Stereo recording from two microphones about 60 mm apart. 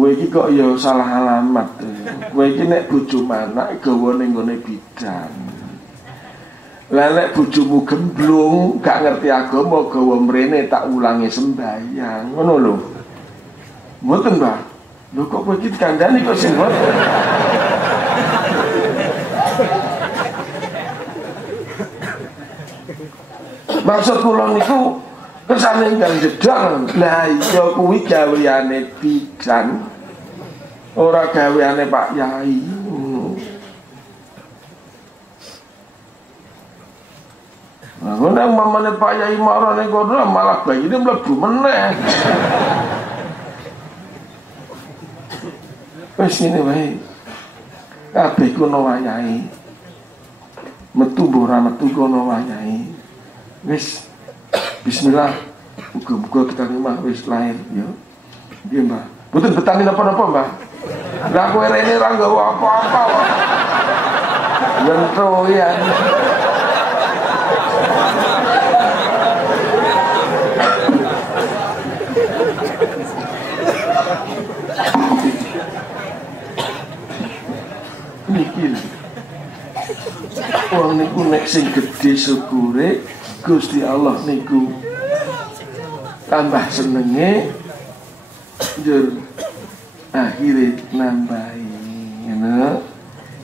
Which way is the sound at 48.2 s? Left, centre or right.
Left.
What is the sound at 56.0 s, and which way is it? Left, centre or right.
A man's voice, left.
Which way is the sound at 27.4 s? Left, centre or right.
Centre.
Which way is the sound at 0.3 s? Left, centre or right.
Left.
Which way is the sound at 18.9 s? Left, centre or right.
Left.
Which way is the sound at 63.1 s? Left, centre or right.
Right.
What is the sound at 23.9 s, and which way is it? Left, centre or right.
A man's voice, left.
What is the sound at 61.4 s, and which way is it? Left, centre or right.
Speech, left.